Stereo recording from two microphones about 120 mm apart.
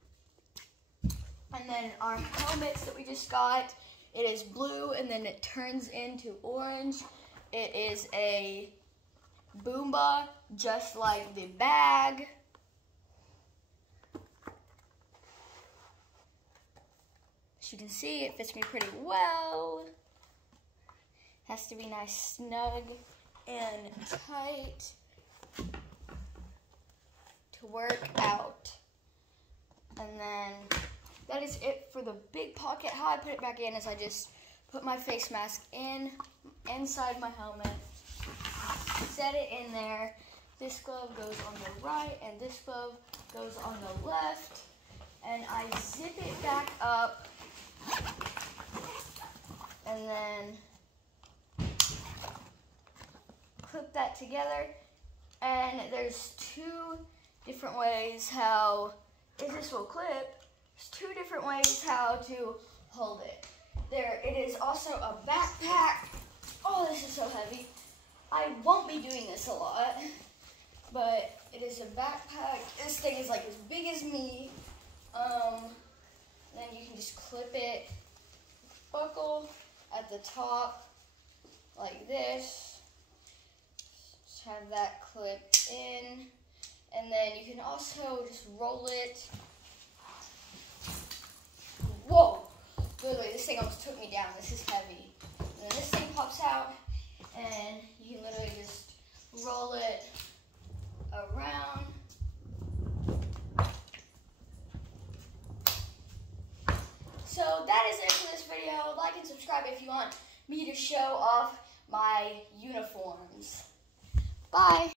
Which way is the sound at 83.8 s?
30° left (ahead or behind).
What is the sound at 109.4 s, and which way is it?
Speech, 35° left (ahead or behind).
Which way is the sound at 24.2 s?
30° left (ahead or behind).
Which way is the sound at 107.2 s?
35° left (ahead or behind).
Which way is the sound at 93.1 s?
30° left (ahead or behind).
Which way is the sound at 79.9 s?
40° left (ahead or behind).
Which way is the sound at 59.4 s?
5° left (ahead or behind).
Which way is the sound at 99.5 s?
20° left (ahead or behind).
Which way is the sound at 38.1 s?
5° left (ahead or behind).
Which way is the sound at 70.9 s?
45° left (ahead or behind).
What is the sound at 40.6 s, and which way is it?
A woman's voice, 20° left (ahead or behind).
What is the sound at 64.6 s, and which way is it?
A child's voice, 30° left (ahead or behind).